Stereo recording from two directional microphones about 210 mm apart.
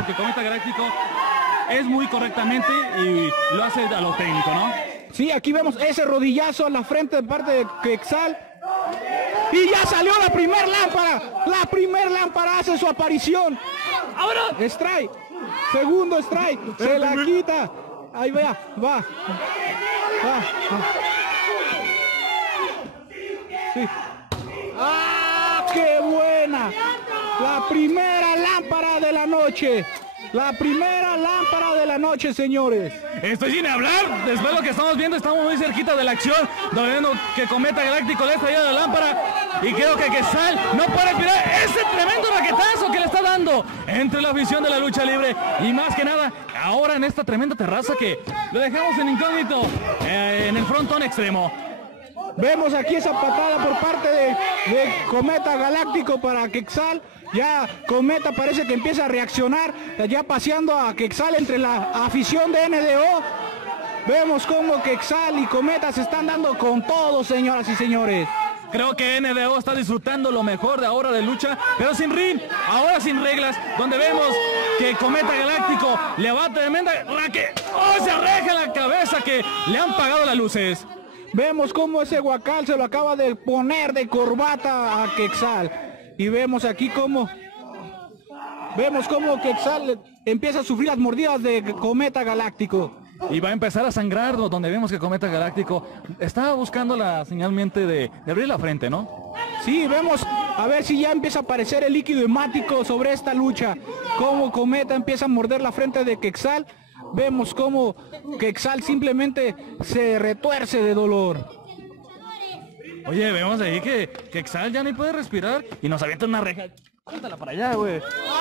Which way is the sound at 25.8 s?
35° right (ahead or behind).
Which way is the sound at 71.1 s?
50° right (ahead or behind).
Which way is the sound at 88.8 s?
25° right (ahead or behind).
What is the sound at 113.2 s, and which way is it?
Speech, 55° right (ahead or behind).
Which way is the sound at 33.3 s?
50° right (ahead or behind).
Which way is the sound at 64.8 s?
40° right (ahead or behind).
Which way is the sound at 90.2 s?
35° right (ahead or behind).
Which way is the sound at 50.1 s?
45° right (ahead or behind).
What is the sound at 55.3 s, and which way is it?
A man's voice, 45° right (ahead or behind).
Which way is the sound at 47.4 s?
50° right (ahead or behind).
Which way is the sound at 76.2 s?
50° right (ahead or behind).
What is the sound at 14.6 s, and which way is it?
A man's voice, 40° right (ahead or behind).